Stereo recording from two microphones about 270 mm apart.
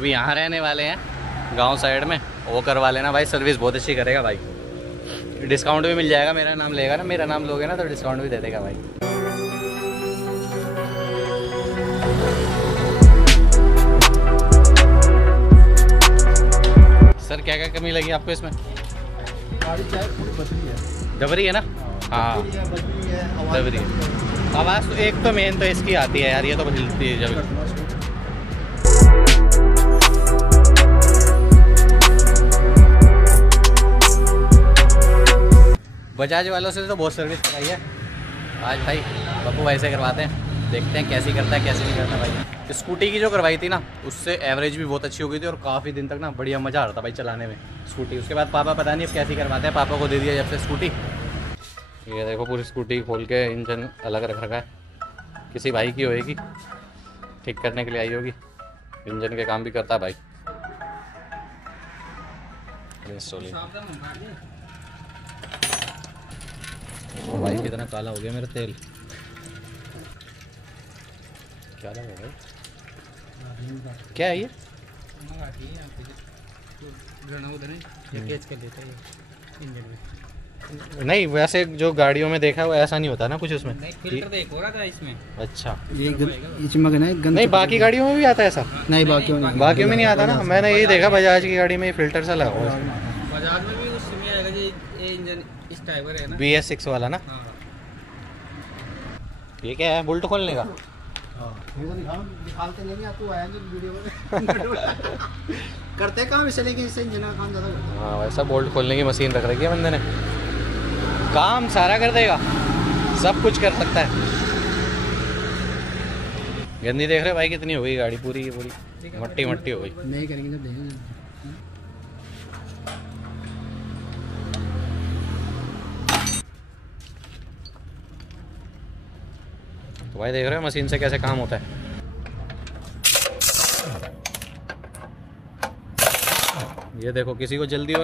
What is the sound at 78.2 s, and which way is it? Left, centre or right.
Speech, centre.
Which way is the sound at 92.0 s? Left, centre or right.
Centre.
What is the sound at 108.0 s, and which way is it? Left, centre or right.
Speech, centre.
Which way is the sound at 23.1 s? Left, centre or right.
Centre.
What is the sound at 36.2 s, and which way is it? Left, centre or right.
Speech, centre.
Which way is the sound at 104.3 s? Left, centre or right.
Centre.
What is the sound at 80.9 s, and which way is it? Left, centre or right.
A man's voice, centre.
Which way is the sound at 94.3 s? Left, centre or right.
Centre.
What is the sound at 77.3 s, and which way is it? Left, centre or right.
Speech, right.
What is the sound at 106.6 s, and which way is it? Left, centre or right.
Speech, centre.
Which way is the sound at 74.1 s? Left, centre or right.
Centre.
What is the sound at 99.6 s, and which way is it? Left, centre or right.
Speech, centre.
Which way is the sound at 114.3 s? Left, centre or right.
Centre.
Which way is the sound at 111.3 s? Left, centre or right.
Centre.